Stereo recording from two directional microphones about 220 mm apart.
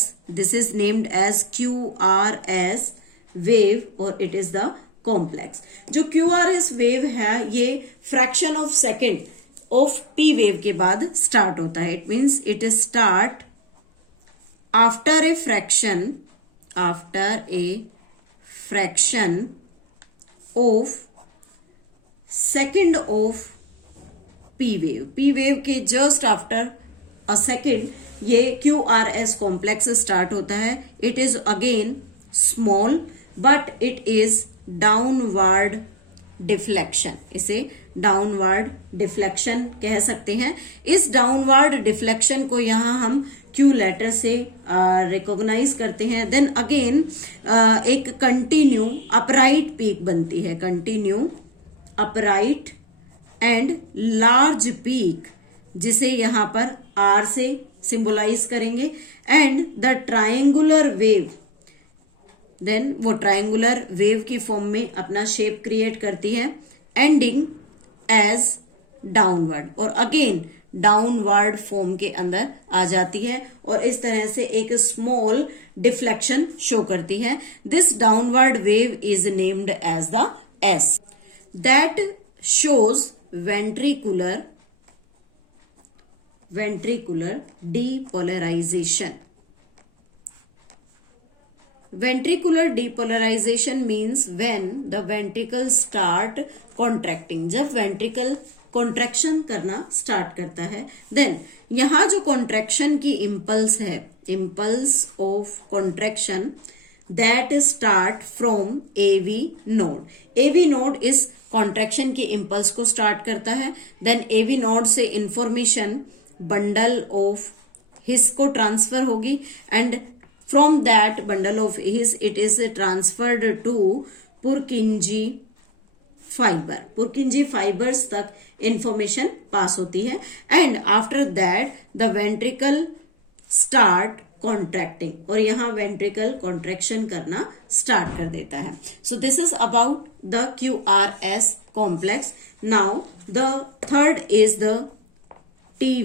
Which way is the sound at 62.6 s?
40° right (ahead or behind).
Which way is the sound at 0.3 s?
45° right (ahead or behind).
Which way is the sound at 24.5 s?
45° right (ahead or behind).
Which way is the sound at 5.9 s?
45° right (ahead or behind).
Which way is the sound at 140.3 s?
45° right (ahead or behind).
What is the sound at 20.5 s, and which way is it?
Speech, 45° right (ahead or behind).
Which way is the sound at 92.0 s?
40° right (ahead or behind).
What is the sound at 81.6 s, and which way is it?
Speech, 40° right (ahead or behind).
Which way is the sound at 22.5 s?
50° right (ahead or behind).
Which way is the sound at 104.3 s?
40° right (ahead or behind).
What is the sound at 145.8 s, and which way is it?
Speech, 40° right (ahead or behind).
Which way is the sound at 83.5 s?
40° right (ahead or behind).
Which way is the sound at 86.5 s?
50° right (ahead or behind).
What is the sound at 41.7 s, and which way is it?
A woman's voice, 40° right (ahead or behind).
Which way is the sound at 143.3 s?
50° right (ahead or behind).